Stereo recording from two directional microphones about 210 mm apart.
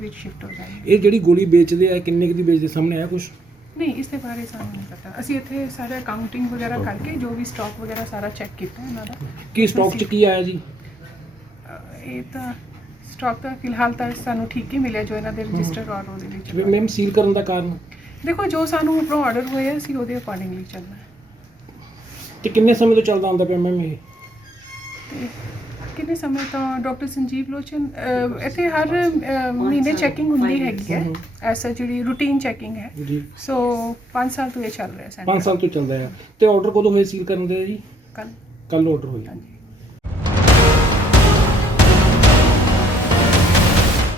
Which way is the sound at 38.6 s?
20° right (ahead or behind).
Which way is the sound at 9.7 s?
20° right (ahead or behind).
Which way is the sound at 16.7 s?
20° right (ahead or behind).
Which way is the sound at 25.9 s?
Centre (ahead or behind).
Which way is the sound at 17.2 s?
40° right (ahead or behind).